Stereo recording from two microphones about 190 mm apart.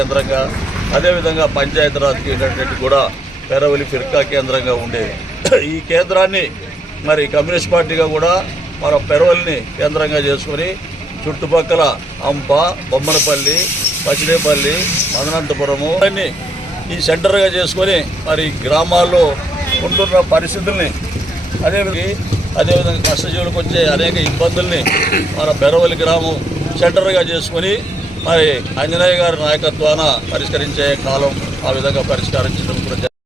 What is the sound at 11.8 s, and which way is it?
Speech, 5° right (ahead or behind).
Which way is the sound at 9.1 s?
15° left (ahead or behind).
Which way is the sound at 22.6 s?
Centre (ahead or behind).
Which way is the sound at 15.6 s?
Centre (ahead or behind).